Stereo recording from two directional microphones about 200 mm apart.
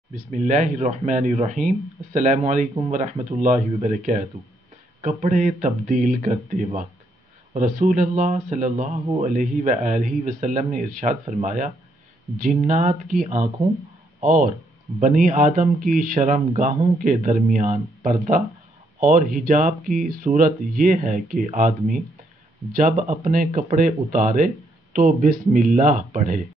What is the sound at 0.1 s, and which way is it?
Speech, 35° right (ahead or behind).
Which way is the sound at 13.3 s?
30° right (ahead or behind).